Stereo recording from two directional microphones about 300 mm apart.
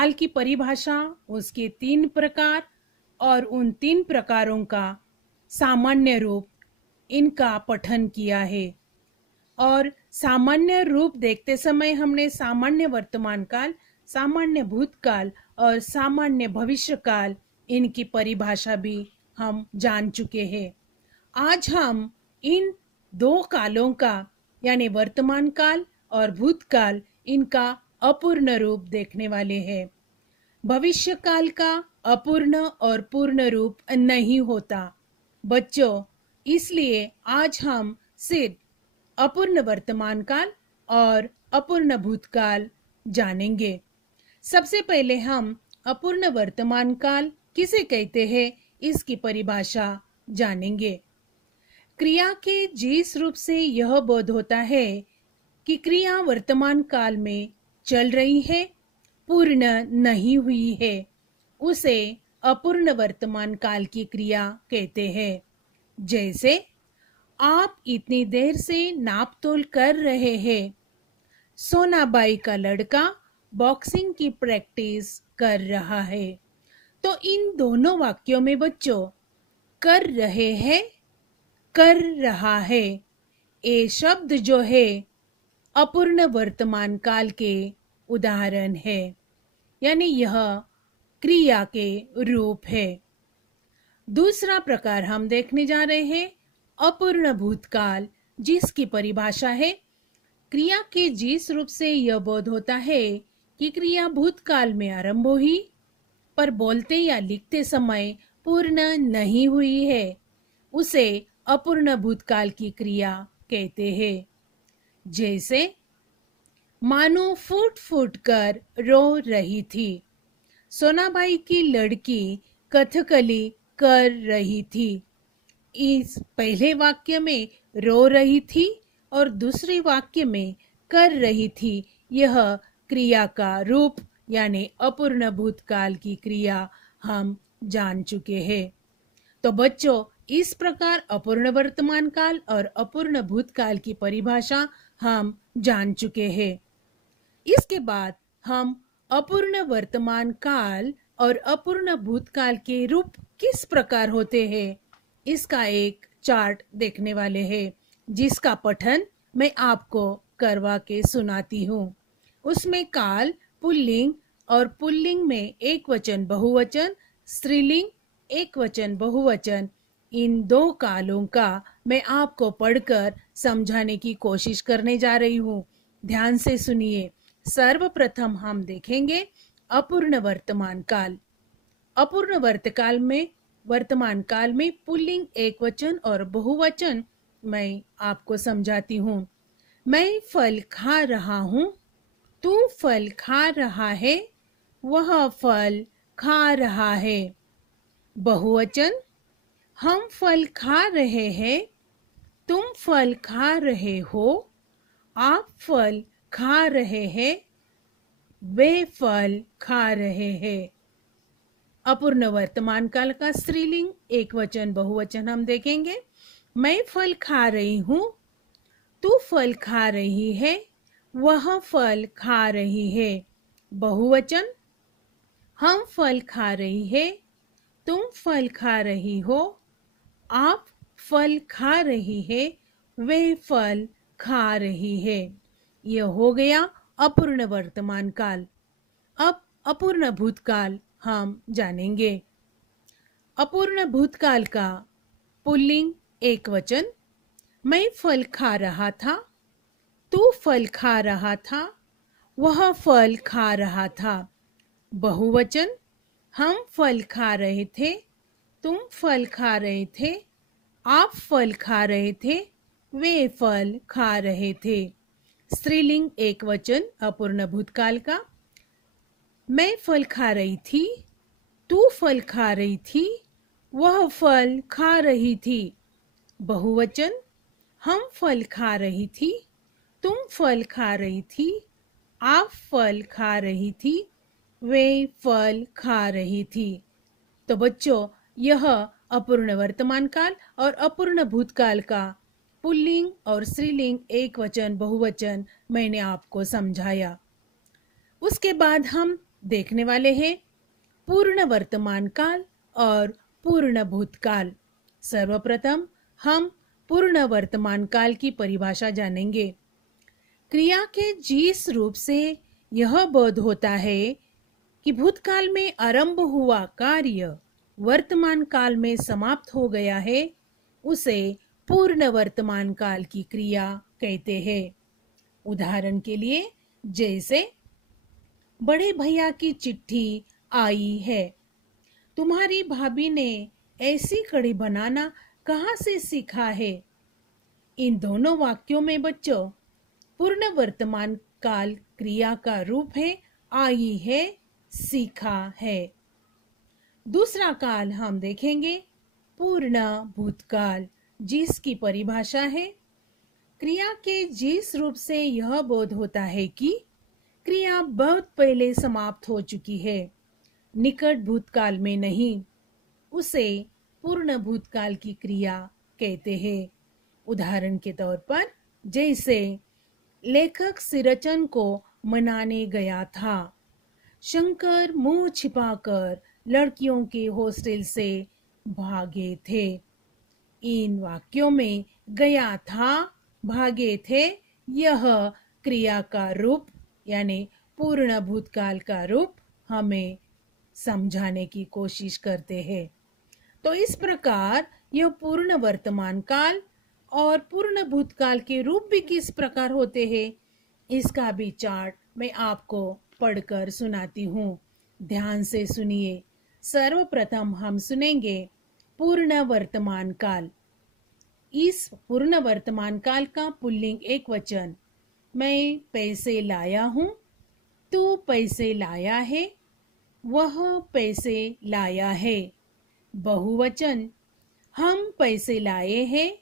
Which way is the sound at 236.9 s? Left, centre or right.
Right.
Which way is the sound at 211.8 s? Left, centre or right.
Right.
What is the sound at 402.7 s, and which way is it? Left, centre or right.
Speech, right.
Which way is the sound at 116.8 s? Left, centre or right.
Right.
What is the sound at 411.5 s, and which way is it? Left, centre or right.
Speech, right.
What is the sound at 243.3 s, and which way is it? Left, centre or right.
Speech, right.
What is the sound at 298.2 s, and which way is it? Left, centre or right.
A woman's voice, right.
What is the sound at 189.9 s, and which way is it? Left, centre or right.
A woman's voice, right.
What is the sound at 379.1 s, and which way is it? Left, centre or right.
Speech, right.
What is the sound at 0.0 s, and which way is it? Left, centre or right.
A woman's voice, right.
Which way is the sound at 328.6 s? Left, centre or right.
Right.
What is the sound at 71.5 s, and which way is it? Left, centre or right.
Speech, right.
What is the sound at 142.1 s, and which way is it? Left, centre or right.
A woman's voice, right.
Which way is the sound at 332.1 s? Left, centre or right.
Right.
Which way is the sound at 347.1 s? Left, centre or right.
Right.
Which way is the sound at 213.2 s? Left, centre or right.
Right.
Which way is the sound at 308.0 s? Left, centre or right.
Right.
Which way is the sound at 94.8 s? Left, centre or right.
Right.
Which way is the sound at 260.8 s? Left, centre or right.
Right.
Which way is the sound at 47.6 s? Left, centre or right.
Right.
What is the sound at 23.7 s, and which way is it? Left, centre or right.
A woman's voice, right.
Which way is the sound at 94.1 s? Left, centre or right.
Right.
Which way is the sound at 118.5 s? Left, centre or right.
Right.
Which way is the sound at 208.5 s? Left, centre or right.
Right.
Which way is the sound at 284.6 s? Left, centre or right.
Right.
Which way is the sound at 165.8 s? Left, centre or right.
Right.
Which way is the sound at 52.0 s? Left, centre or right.
Right.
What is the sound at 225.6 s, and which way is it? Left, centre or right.
A woman's voice, right.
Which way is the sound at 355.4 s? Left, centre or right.
Right.